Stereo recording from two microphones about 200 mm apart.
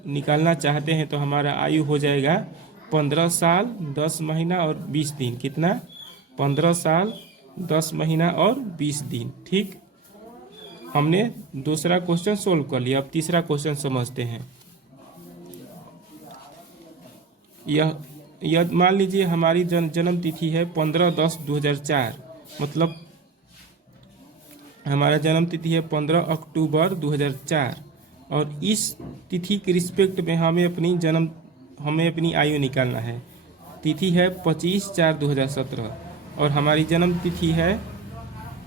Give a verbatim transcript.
निकालना चाहते हैं तो हमारा आयु हो जाएगा पंद्रह साल दस महीना और बीस दिन। कितना? पंद्रह साल दस महीना और बीस दिन। ठीक, हमने दूसरा क्वेश्चन सोल्व कर लिया। अब तीसरा क्वेश्चन समझते हैं। यह यह मान लीजिए हमारी जन जन्म तिथि है पंद्रह दस दो हज़ार चार, मतलब हमारा जन्म तिथि है पंद्रह अक्टूबर दो हज़ार चार, और इस तिथि के रिस्पेक्ट में हमें अपनी जन्म हमें अपनी आयु निकालना है। तिथि है पच्चीस चार दो हज़ार सत्रह और हमारी जन्म तिथि है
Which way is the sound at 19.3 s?
45° right (ahead or behind).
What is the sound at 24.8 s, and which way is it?
A man's voice, 45° right (ahead or behind).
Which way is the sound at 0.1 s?
40° right (ahead or behind).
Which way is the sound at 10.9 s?
45° right (ahead or behind).